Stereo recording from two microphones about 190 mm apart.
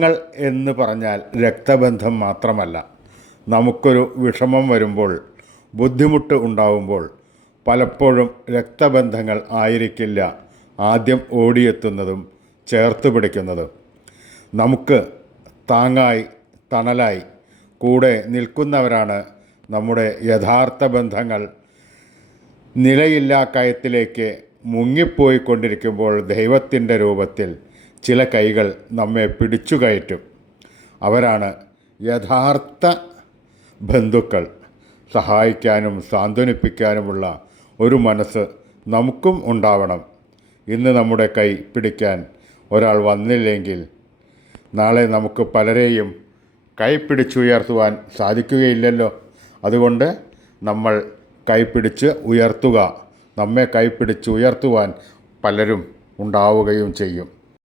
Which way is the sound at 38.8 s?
35° right (ahead or behind).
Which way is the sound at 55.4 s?
5° right (ahead or behind).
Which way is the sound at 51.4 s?
30° right (ahead or behind).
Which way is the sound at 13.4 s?
40° right (ahead or behind).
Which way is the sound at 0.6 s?
35° right (ahead or behind).